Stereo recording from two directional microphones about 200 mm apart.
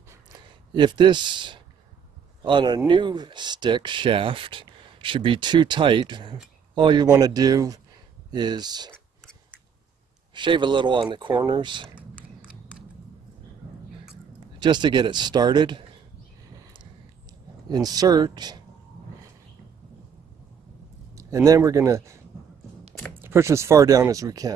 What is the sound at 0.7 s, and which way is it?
Speech, 25° right (ahead or behind).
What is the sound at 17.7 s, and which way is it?
Speech, 20° right (ahead or behind).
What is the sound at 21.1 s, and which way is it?
Speech, 15° right (ahead or behind).